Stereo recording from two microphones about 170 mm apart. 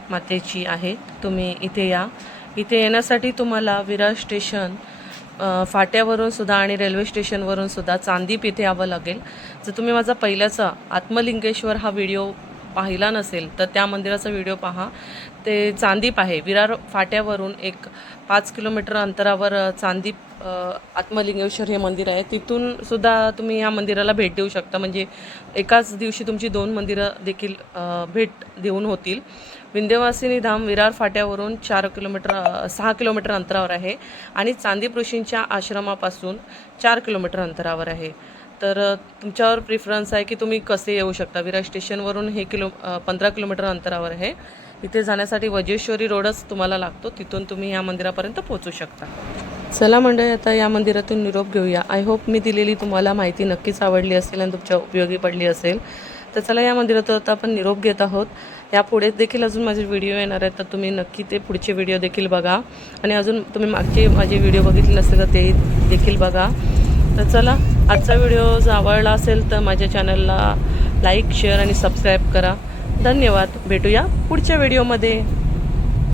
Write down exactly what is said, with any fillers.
मातेची आहे. तुम्ही इथे या. इथे येण्यासाठी तुम्हाला विरार स्टेशन फाट्यावरून सुद्धा आणि रेल्वे स्टेशनवरून सुद्धा चांदीप इथे यावं लागेल. जर तुम्ही माझा पहिल्याचा आत्मलिंगेश्वर हा व्हिडिओ पाहिला नसेल तर त्या मंदिराचा व्हिडिओ पहा. ते चांदीप आहे. विरार फाट्यावरून एक पाच किलोमीटर अंतरावर चांदीप आत्मलिंगेश्वर हे मंदिर आहे. तिथून सुद्धा तुम्ही या मंदिराला भेट देऊ शकता. म्हणजे एकाच दिवशी तुमची दोन मंदिरं देखील भेट देऊन होतील. विंध्यवासिनी धाम विरार फाट्यावरून चार किलोमीटर सहा किलोमीटर अंतरावर आहे आणि चांदीप ऋषींच्या आश्रमापासून चार किलोमीटर अंतरावर आहे. तर तुमच्यावर प्रिफरन्स आहे की तुम्ही कसे येऊ शकता. विरार स्टेशनवरून हे किलो पंधरा किलोमीटर अंतरावर आहे. इथे जाण्यासाठी वजेश्वरी रोडच तुम्हाला लागतो. तिथून तुम्ही या मंदिरापर्यंत पोहोचू शकता. चला मंडळी, आता या मंदिरातून निरोप घेऊया. आय होप मी दिलेली तुम्हाला माहिती नक्कीच आवडली असेल आणि तुमच्या उपयोगी पडली असेल. तर चला या मंदिरात आता आपण निरोप घेत आहोत. यापुढे देखील अजून माझे व्हिडिओ येणार आहेत, तर तुम्ही नक्की ते पुढचे व्हिडिओ देखील बघा. आणि अजून तुम्ही मागचे माझे व्हिडिओ बघितले नसेल तर ते देखील बघा. तर चला, आजचा व्हिडिओ जर आवडला असेल तर माझ्या चॅनलला लाईक, शेअर आणि सबस्क्राईब करा. धन्यवाद. भेटूया पुढच्या व्हिडिओमध्ये.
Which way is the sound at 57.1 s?
15° left (ahead or behind).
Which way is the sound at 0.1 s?
10° left (ahead or behind).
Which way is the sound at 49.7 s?
25° left (ahead or behind).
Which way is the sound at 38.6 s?
10° left (ahead or behind).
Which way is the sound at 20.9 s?
20° left (ahead or behind).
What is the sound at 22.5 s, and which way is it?
Speech, 10° left (ahead or behind).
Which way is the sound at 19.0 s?
5° left (ahead or behind).